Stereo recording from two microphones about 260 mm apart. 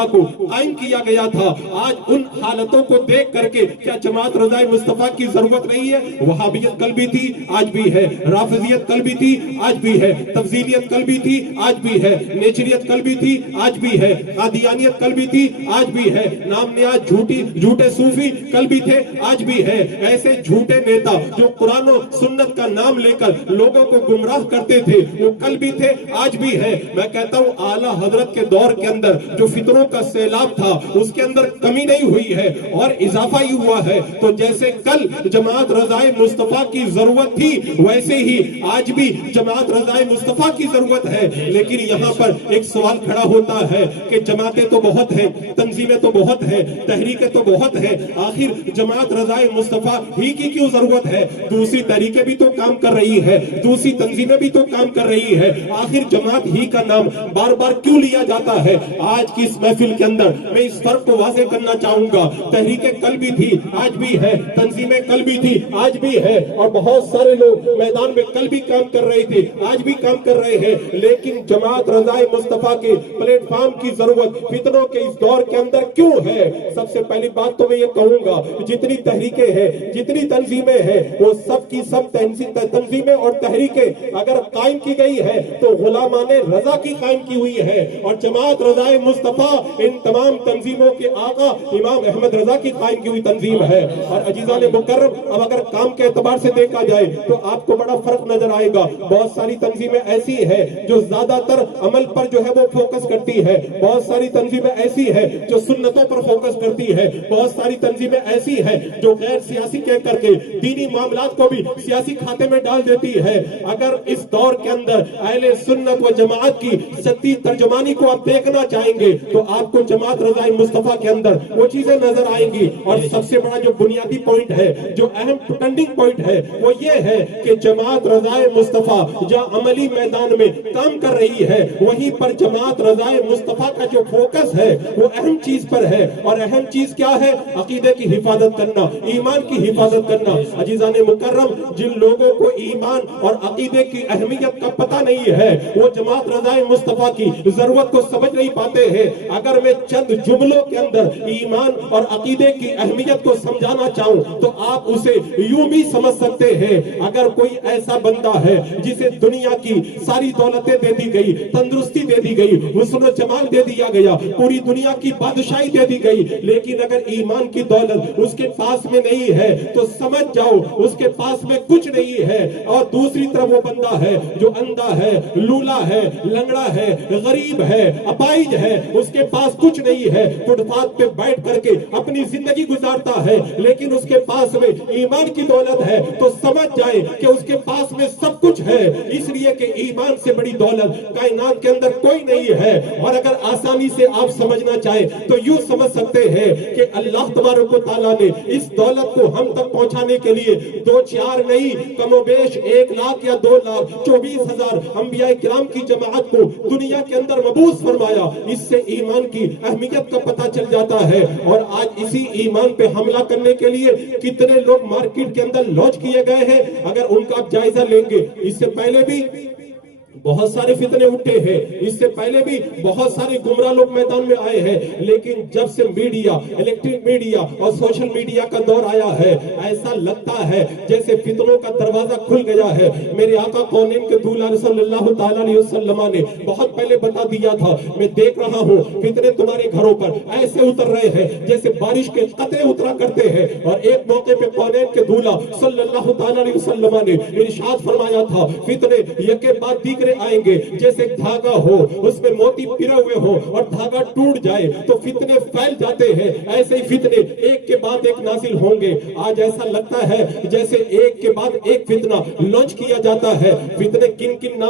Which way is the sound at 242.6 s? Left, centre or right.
Left.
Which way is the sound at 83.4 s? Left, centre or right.
Left.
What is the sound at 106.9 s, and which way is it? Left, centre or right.
A man's voice, left.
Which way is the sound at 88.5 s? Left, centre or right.
Left.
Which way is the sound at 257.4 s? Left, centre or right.
Left.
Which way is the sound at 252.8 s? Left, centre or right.
Left.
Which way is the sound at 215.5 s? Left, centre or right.
Left.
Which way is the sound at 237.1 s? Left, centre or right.
Left.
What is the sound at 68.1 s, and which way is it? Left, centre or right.
A man's voice, left.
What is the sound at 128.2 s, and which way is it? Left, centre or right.
A man's voice, left.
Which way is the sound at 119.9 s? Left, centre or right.
Left.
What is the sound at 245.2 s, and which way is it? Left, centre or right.
A man's voice, left.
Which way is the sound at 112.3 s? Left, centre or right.
Left.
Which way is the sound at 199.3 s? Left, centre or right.
Left.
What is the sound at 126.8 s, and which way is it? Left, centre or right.
A man's voice, left.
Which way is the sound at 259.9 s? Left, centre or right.
Left.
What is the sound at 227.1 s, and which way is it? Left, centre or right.
A man's voice, left.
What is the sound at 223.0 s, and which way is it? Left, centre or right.
A man's voice, left.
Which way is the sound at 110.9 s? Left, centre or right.
Left.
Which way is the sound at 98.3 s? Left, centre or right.
Left.